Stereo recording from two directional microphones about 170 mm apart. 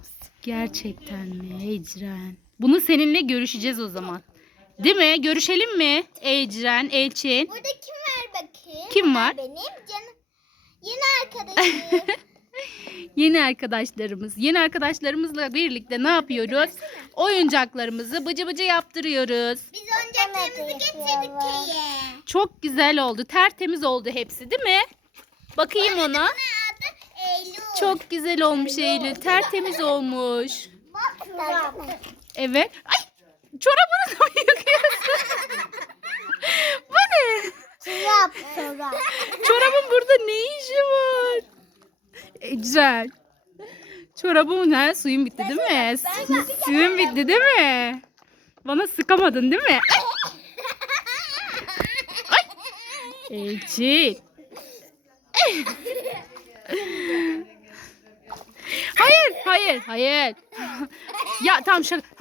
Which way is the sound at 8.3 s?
40° right (ahead or behind).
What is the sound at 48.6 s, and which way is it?
Speech, 10° left (ahead or behind).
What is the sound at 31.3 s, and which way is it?
A child's voice, 25° right (ahead or behind).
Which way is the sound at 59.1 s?
15° right (ahead or behind).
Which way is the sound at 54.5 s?
35° right (ahead or behind).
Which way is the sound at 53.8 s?
10° right (ahead or behind).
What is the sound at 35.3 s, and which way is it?
Speech, 90° right.